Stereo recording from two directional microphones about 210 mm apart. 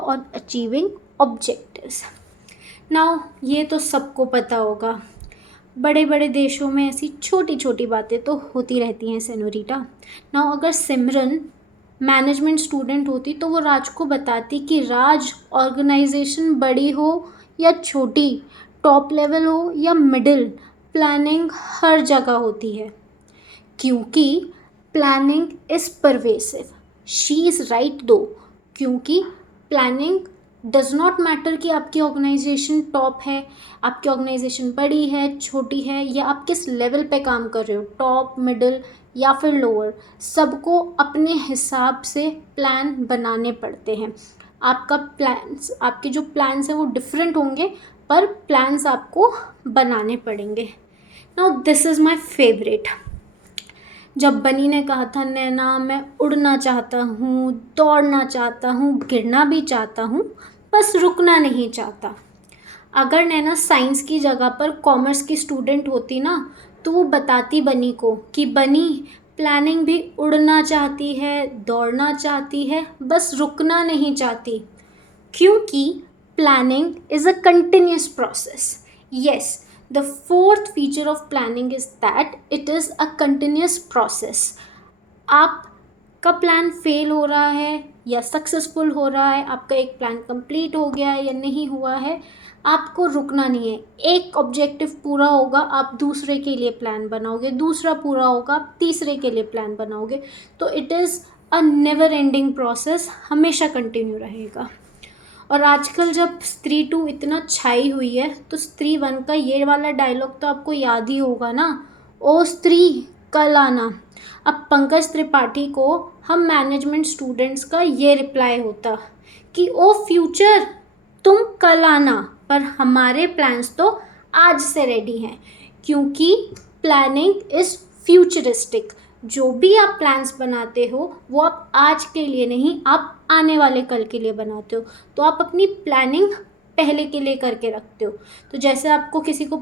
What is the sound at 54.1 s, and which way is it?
Speech, 30° right (ahead or behind).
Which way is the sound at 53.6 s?
30° right (ahead or behind).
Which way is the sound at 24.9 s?
15° right (ahead or behind).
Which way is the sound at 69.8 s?
30° right (ahead or behind).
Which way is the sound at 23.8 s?
25° right (ahead or behind).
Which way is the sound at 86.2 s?
30° right (ahead or behind).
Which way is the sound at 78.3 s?
35° right (ahead or behind).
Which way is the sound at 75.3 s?
30° right (ahead or behind).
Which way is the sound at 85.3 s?
30° right (ahead or behind).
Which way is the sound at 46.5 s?
25° right (ahead or behind).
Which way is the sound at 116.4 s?
25° right (ahead or behind).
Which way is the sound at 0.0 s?
10° right (ahead or behind).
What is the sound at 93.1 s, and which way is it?
A woman's voice, 25° right (ahead or behind).